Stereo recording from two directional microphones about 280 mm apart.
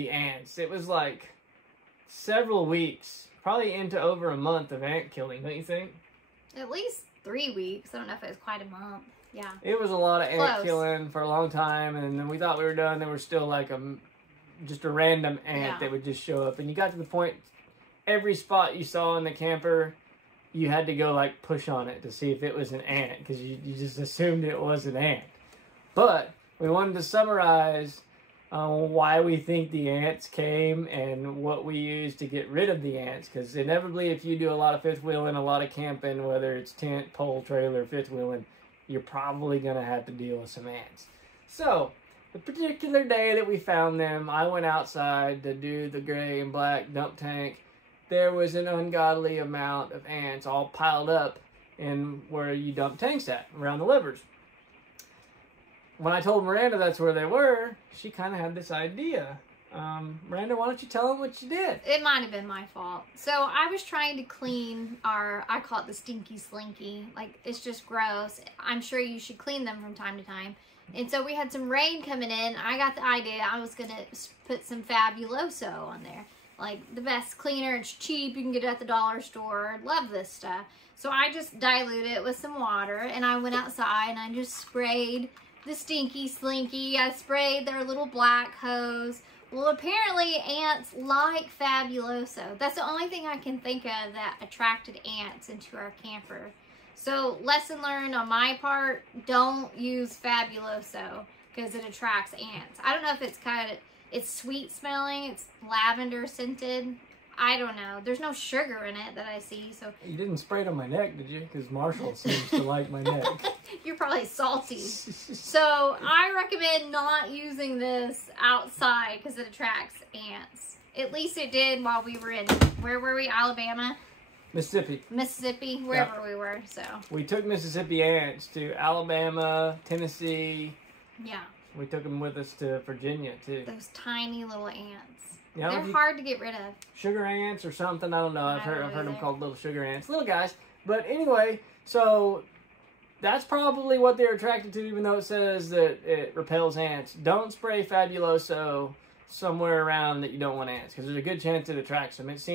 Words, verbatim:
the ants. It was like several weeks, probably into over a month of ant killing, don't you think? At least three weeks. I don't know if it was quite a month. Yeah. It was a lot of Close. ant killing for a long time, and then we thought we were done. There was still like a, just a random ant yeah. that would just show up. And you got to the point, every spot you saw in the camper, you had to go like push on it to see if it was an ant, because you, you just assumed it was an ant. But we wanted to summarize uh, why we think the ants came and what we used to get rid of the ants, because inevitably if you do a lot of fifth wheeling, a lot of camping, whether it's tent, pole, trailer, fifth wheeling, you're probably going to have to deal with some ants. So, the particular day that we found them, I went outside to do the gray and black dump tank. There was an ungodly amount of ants all piled up in where you dump tanks at, around the levers. When I told Miranda that's where they were, she kind of had this idea. Um, Miranda, why don't you tell them what you did? It might have been my fault. So I was trying to clean our, I call it the stinky slinky. Like, it's just gross. I'm sure you should clean them from time to time. And so we had some rain coming in. I got the idea I was going to put some Fabuloso on there. Like, the best cleaner. It's cheap. You can get it at the dollar store. Love this stuff. So I just diluted it with some water. And I went outside and I just sprayed the stinky slinky. I sprayed their little black hose. Well, apparently ants like Fabuloso. That's the only thing I can think of that attracted ants into our camper. So, lesson learned on my part, don't use Fabuloso because it attracts ants. I don't know if it's kind of, it's sweet smelling, it's lavender scented. I don't know. There's no sugar in it that I see, so. You didn't spray it on my neck, did you? Because Marshall seems to like my neck. You're probably salty. So I recommend not using this outside because it attracts ants. At least it did while we were in, where were we? Alabama? Mississippi. Mississippi, wherever yeah. we were, so. We took Mississippi ants to Alabama, Tennessee. Yeah. We took them with us to Virginia, too. Those tiny little ants. Yeah, They're hard to get rid of. Sugar ants or something. I don't know. I've heard, I've heard them called little sugar ants. Little guys. But anyway, so that's probably what they're attracted to, even though it says that it repels ants. Don't spray Fabuloso somewhere around that you don't want ants, because there's a good chance it attracts them. It seems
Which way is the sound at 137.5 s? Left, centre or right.
Centre.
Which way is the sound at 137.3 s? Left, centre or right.
Left.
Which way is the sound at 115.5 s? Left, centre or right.
Centre.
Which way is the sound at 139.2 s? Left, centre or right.
Centre.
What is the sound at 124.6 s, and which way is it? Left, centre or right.
Speech, centre.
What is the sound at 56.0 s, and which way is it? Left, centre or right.
Speech, centre.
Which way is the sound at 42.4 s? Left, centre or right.
Centre.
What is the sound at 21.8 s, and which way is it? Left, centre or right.
Speech, centre.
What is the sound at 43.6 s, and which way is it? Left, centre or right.
Speech, centre.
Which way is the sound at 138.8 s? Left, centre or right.
Centre.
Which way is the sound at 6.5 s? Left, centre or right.
Centre.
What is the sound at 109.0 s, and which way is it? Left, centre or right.
A woman's voice, centre.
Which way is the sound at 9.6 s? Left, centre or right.
Centre.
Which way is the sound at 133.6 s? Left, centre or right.
Centre.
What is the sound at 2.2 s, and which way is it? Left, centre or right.
Speech, centre.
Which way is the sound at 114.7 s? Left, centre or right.
Centre.